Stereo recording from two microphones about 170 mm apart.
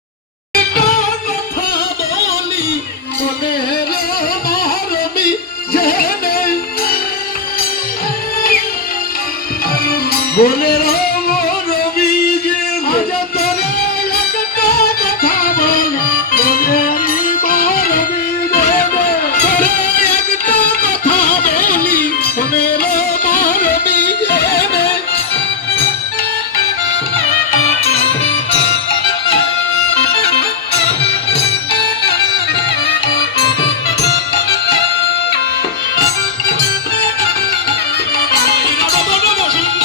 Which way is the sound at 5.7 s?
60° left (ahead or behind).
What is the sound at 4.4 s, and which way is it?
Music, 60° left (ahead or behind).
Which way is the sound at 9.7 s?
60° left (ahead or behind).